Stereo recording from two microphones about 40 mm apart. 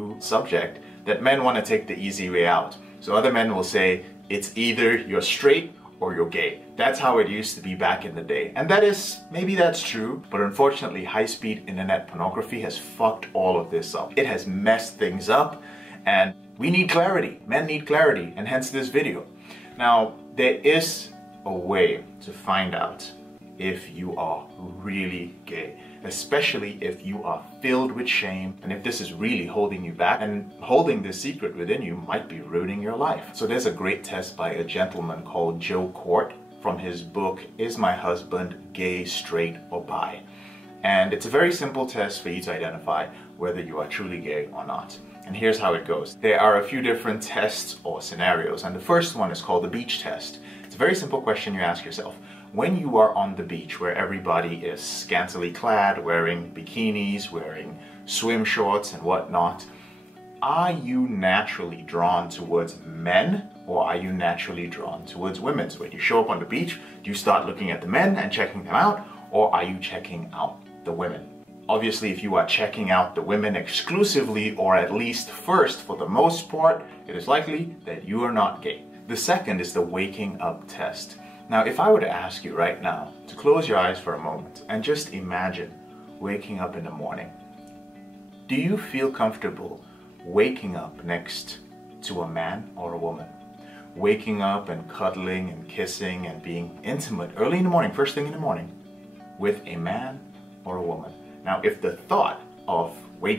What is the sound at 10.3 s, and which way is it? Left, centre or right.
Speech, left.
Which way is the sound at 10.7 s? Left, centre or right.
Centre.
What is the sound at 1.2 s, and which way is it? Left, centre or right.
Speech, centre.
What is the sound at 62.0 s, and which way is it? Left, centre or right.
Speech, centre.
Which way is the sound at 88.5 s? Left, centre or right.
Centre.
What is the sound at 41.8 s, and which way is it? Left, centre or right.
Speech, centre.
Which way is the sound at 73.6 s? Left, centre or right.
Centre.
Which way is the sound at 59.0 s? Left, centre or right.
Centre.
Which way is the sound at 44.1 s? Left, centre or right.
Centre.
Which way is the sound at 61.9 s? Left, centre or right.
Left.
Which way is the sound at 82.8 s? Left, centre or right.
Centre.